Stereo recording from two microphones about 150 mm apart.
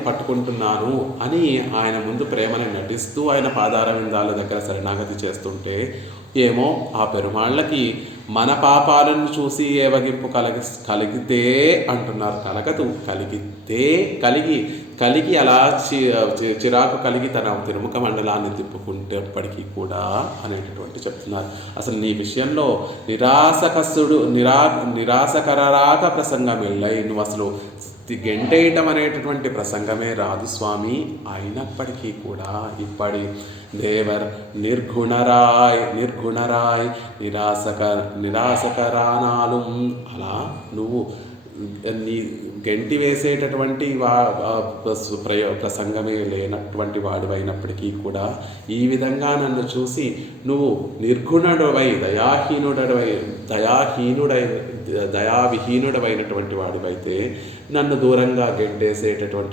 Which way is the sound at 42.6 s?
50° right (ahead or behind).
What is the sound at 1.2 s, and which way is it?
A man's voice, 50° right (ahead or behind).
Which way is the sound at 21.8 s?
45° right (ahead or behind).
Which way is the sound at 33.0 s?
35° right (ahead or behind).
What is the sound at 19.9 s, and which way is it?
Speech, 45° right (ahead or behind).